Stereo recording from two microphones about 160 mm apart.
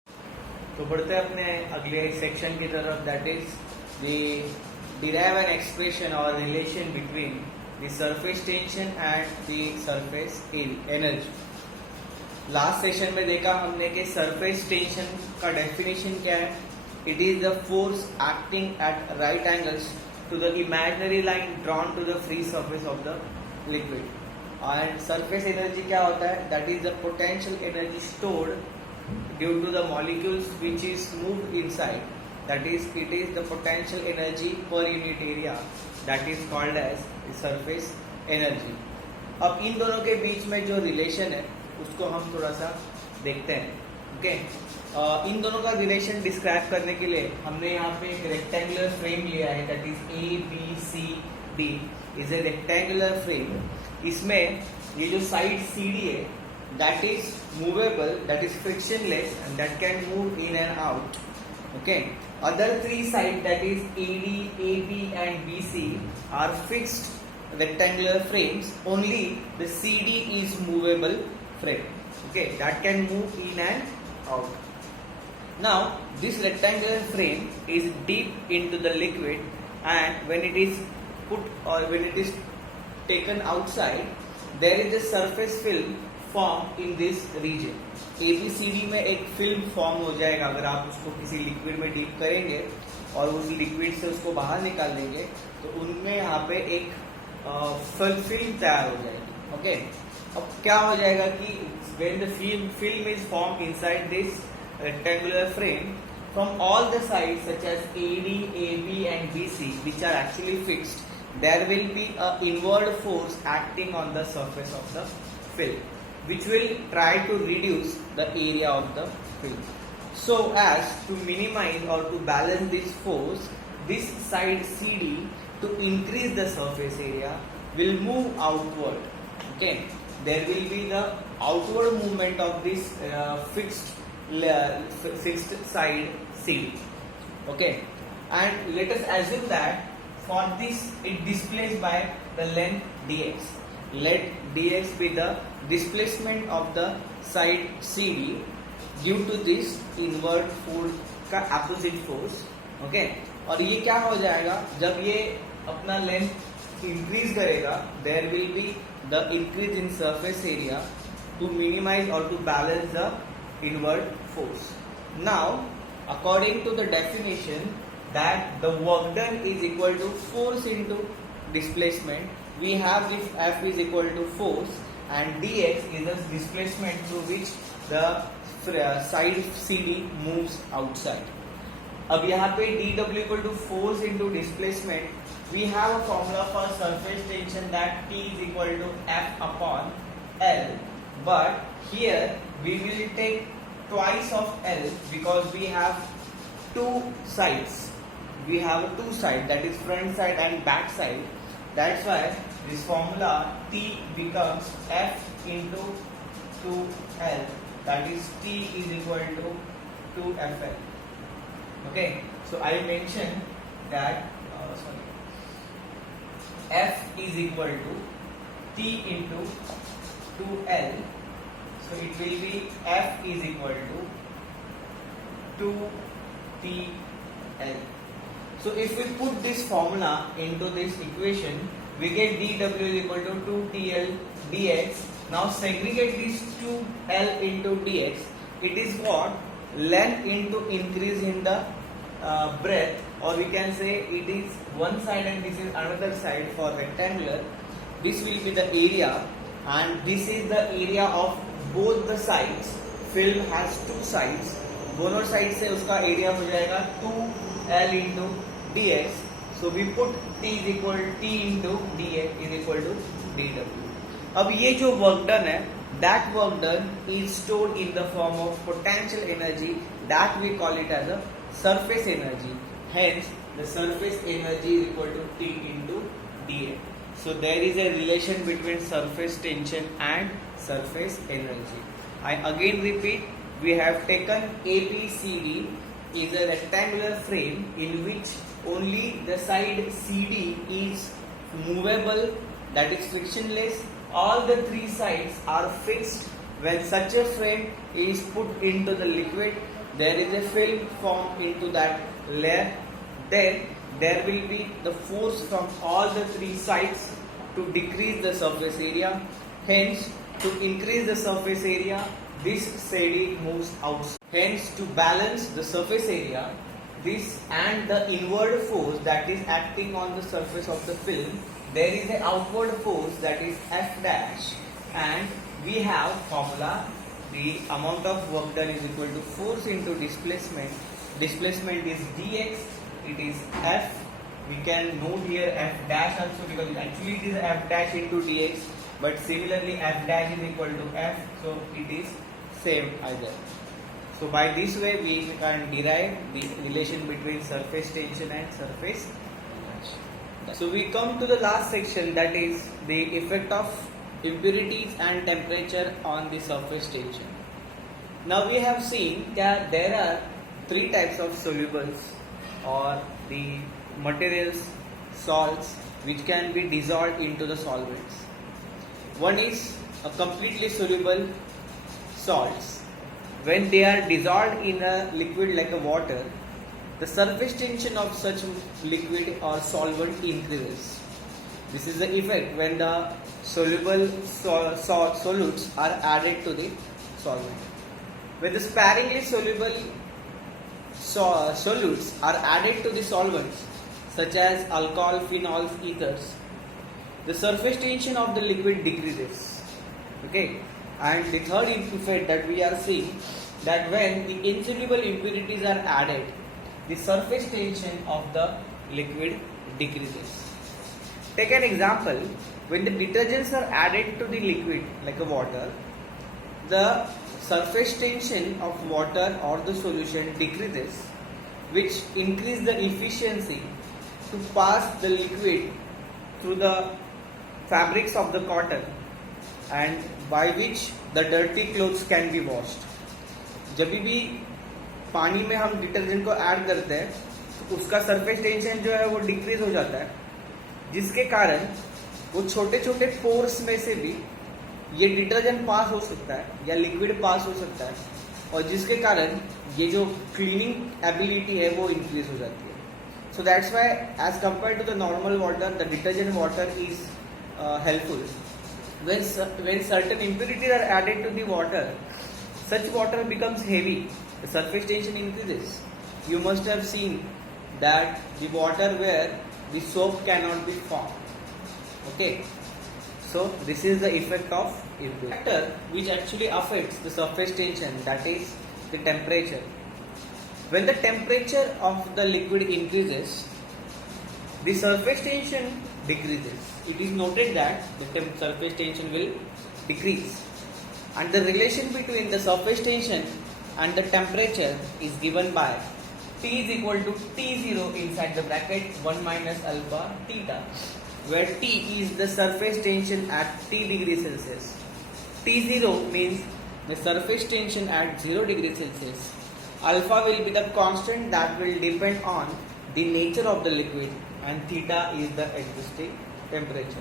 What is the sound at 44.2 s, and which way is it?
Speech, 20° right (ahead or behind).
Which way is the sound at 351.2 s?
20° right (ahead or behind).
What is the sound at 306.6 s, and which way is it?
A man's voice, 10° right (ahead or behind).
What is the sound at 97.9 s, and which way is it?
A man's voice, 15° right (ahead or behind).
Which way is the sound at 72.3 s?
15° right (ahead or behind).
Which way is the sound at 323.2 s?
20° right (ahead or behind).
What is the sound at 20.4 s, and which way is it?
A man's voice, 15° right (ahead or behind).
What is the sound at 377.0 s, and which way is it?
Speech, 20° right (ahead or behind).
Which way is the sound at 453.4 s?
20° right (ahead or behind).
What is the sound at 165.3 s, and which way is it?
A man's voice, 20° right (ahead or behind).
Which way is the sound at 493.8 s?
30° right (ahead or behind).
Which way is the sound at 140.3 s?
15° right (ahead or behind).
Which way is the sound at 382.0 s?
25° right (ahead or behind).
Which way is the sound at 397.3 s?
30° right (ahead or behind).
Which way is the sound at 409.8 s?
40° right (ahead or behind).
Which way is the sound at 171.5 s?
25° right (ahead or behind).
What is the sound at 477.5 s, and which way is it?
A man's voice, 20° right (ahead or behind).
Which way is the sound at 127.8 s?
25° right (ahead or behind).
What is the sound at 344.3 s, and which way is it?
Speech, 15° right (ahead or behind).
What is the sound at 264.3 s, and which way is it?
A man's voice, 20° right (ahead or behind).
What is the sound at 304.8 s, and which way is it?
A woman's voice, 30° right (ahead or behind).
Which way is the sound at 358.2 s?
30° right (ahead or behind).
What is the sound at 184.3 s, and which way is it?
Speech, 20° right (ahead or behind).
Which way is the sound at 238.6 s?
15° right (ahead or behind).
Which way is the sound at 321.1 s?
20° right (ahead or behind).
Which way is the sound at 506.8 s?
30° right (ahead or behind).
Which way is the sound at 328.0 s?
20° right (ahead or behind).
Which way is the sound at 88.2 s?
25° right (ahead or behind).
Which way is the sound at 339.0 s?
25° right (ahead or behind).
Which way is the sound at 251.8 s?
20° right (ahead or behind).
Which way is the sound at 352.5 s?
15° right (ahead or behind).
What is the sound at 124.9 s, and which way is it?
A man's voice, 20° right (ahead or behind).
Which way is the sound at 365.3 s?
20° right (ahead or behind).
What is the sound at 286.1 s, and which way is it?
A woman's voice, 30° right (ahead or behind).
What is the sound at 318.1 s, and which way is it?
A man's voice, 25° right (ahead or behind).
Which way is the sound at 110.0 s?
15° right (ahead or behind).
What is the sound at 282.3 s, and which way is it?
A man's voice, centre (ahead or behind).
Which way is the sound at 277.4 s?
40° right (ahead or behind).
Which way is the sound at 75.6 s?
25° right (ahead or behind).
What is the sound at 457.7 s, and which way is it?
Speech, 20° right (ahead or behind).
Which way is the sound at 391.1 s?
25° right (ahead or behind).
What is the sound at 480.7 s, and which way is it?
A man's voice, 20° right (ahead or behind).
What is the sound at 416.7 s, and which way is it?
Speech, 20° right (ahead or behind).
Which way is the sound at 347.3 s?
15° right (ahead or behind).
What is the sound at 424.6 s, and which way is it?
A man's voice, 25° right (ahead or behind).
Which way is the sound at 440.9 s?
15° right (ahead or behind).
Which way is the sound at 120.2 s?
30° right (ahead or behind).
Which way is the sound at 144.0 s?
30° right (ahead or behind).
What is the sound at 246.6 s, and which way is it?
Speech, 20° right (ahead or behind).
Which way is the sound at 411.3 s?
15° right (ahead or behind).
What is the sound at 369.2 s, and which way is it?
Speech, 25° right (ahead or behind).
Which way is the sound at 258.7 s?
25° right (ahead or behind).